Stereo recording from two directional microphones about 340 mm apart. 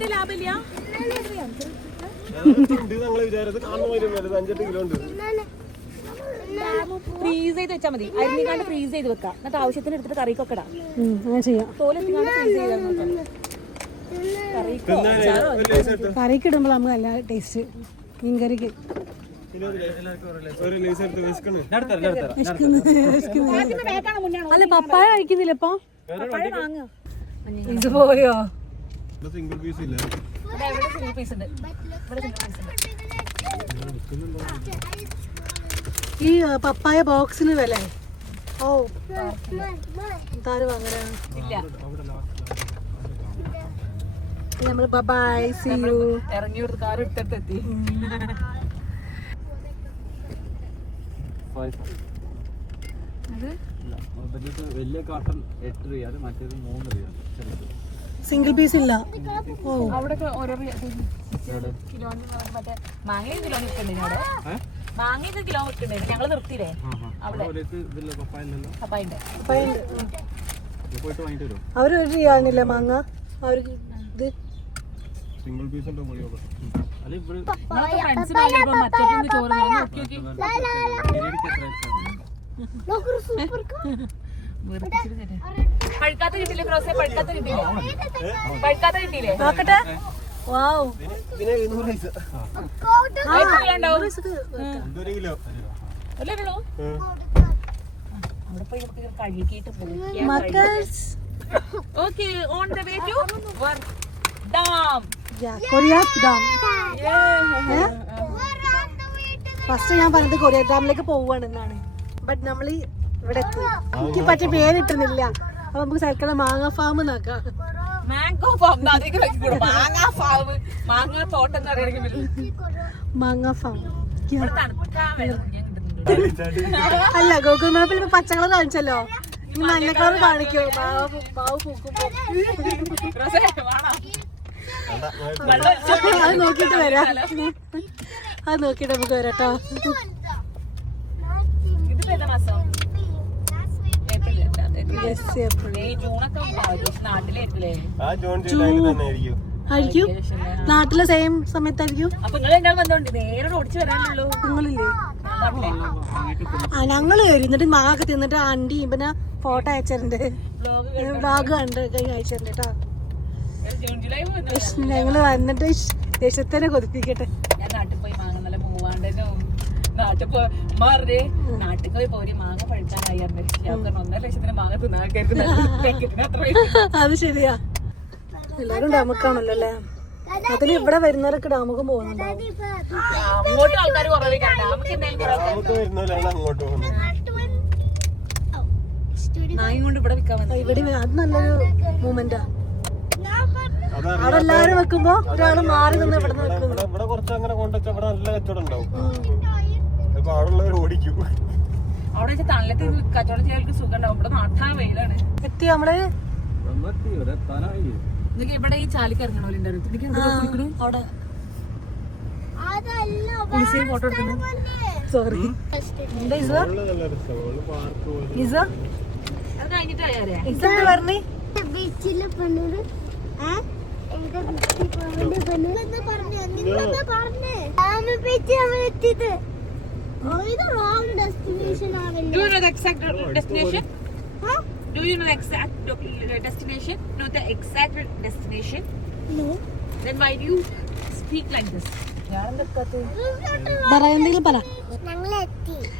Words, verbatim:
ലാഭമില്ല freeze ചെയ്ത് വെച്ചാൽ മതി. അരിഞ്ഞാണ്ട് ഫ്രീസ് ചെയ്ത് വെക്കാം. എന്നിട്ട് ആവശ്യത്തിന് എടുത്തിട്ട് കറിക്കൊക്കെ ഇടാം. തോലെത്തിക്കാണ്ട് ഫ്രീസ് ചെയ്ത് കറിക്ക് ഇടുമ്പോൾ നമുക്ക് നല്ല ടേസ്റ്റ്. മീൻ കറിക്ക് അല്ല പപ്പായ കഴിക്കുന്നില്ല ഇപ്പൊ. ഇത് പോയോ? സിംഗിൾ പീസ് ഇല്ല. സിംഗിൾ പീസ് ഉണ്ട്. ഈ പപ്പായ ബോക്സിന് വില ഓ താരം അങ്ങനെ നമ്മള് ബൈ സീ യു ഇറങ്ങി കാർ എടുത്തെത്തി. വലിയ കാട്ടൺ എട്ട് റിയാൽ, മറ്റേത് മൂന്ന് റിയാൽ. സിംഗിൾ പീസ് ഇല്ല. ഓ അവിടെ ഓരോ കിലോ മറ്റേ മാങ്ങ കിലോ നിൽക്കണ്ടേ അവിടെ. മാങ്ങയൊക്കെ കിലോ വെക്കണ്ടേ? ഞങ്ങള് നിർത്തിയില്ലേ അവിടെ. അവര് ഒരു റിയാലിനില്ല മാങ്ങ. അവർക്ക് ഇത് സിംഗിൾ പീസ് പഴുക്കാത്ത കിട്ടില്ലേ? ക്രോസെ പഴുക്കാത്ത കിട്ടില്ലേ? പഴുക്കാത്ത കിട്ടിയില്ലേ? നോക്കട്ടെ. വാവ് കഴുകിയിട്ട് okay. On the way to dam. First ഞാൻ പറഞ്ഞത് കൊറിയ ഡാമിലേക്ക് പോവാണെന്നാണ്. ബട്ട് നമ്മൾ ഇവിടെ എത്തി. എനിക്ക് പറ്റിയ പേരിട്ടുന്നില്ല. അപ്പൊ നമുക്ക് സൈക്കിളെ മാങ്ങ ഫാം നോക്കാം. മാംഗോ ഫാം മാങ്ങ ഫാം മാങ്ങ തോട്ടം മാങ്ങ ഫാം അല്ല. ഗൂഗിൾ മാപ്പിൽ ഇപ്പൊ പച്ചക്കളർ കാണിച്ചല്ലോ. മഞ്ഞ കളർ കാണിക്കോ? മാവ് പൂക്കുമ്പോ അത് നോക്കിട്ട് വരാം. അത് നോക്കിട്ട് നമുക്ക് വരാട്ടോ. ആയിരിക്കും നാട്ടിലെ സെയിം സമയത്തായിരിക്കും. നിങ്ങളില്ലേ? ആ ഞങ്ങള് വരും. എന്നിട്ട് മാങ്ങൊക്കെ തിന്നിട്ട് ആണ്ടി പിന്നെ ഫോട്ടോ അയച്ചിട്ടുണ്ട്. വ്ളോഗ് കണ്ട് കഴിഞ്ഞ അയച്ചിട്ടുണ്ട് കേട്ടോ. ഞങ്ങള് വന്നിട്ട് ദേശത്തിനെ കൊതിപ്പിക്കട്ടെ. ഞാൻ നാട്ടിൽ പോയി മാങ്ങ നല്ല മൂവാണ്ടനോ നാട്ടിൽ പോയി മാറി നാട്ടിൽ പോയി പോരി മാങ്ങ പഴുക്കാനായിരുന്നു. ഒന്നര ലക്ഷത്തിന് മാങ്ങ തിന്നാൻ. അത് ശരിയാ. എല്ലാരും ഡാമക്കാണല്ലോ അല്ലേ? അതിന് ഇവിടെ വരുന്നവരൊക്കെ ഡാമൊക്കെ പോകുന്നുണ്ടാവും. അങ്ങോട്ടും ആൾക്കാർ നായും കൊണ്ട് ഇവിടെ വിൽക്കാൻ വന്നത്. ഇവിടെ അത് നല്ലൊരു മൂമെന്റാ. അവിടെ എല്ലാരും വെക്കുമ്പോ ഒരാള് മാറി നിന്ന് ഇവിടെ ഇവിടെ കുറച്ച് അങ്ങനെ കൊണ്ടുവച്ച ഇവിടെ നല്ല കച്ചവടം ഉണ്ടാവും. അവിടെ ഓടിക്കും. അവിടെ തണലത്ത് കച്ചവടം ചെയ്യാൻ സുഖം ഉണ്ടാവും. ഇവിടെ നാട്ടാൻ വെയിലാണ്. എത്തി നമ്മള് ഇവിടെ ഈ ചാലിക്ക് ഇറങ്ങണോ? അവിടെ ഫോട്ടോ എടുക്കുന്നു. സോറി എന്താ ഇസ ഇസ അത് കഴിഞ്ഞിട്ടായാലേ ഇസ പറഞ്ഞേ ബീച്ചില് പണിത് Do you know the exact destination? Know the exact destination? No. Then why do you speak like this? Bara endengil para. Nangal etti.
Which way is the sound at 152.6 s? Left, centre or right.
Right.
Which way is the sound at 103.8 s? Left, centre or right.
Centre.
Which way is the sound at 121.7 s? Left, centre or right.
Centre.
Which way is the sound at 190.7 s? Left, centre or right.
Centre.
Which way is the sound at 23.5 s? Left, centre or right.
Centre.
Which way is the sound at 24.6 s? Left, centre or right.
Left.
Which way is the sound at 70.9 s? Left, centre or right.
Centre.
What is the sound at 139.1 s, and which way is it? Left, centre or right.
Speech, centre.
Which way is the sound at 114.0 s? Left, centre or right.
Centre.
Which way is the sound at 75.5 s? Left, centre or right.
Centre.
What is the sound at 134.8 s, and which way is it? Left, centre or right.
Speech, centre.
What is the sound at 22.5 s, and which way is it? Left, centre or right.
Speech, left.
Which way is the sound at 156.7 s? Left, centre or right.
Centre.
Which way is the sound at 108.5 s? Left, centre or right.
Right.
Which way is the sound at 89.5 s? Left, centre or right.
Centre.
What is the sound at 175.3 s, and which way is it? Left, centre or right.
Speech, centre.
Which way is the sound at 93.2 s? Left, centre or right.
Centre.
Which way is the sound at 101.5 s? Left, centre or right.
Centre.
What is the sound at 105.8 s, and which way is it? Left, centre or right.
Speech, centre.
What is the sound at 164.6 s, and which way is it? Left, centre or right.
Speech, centre.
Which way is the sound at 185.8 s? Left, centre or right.
Centre.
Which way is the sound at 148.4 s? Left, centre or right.
Centre.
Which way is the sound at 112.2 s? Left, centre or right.
Centre.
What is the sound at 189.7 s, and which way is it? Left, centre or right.
Speech, right.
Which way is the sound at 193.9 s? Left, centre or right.
Centre.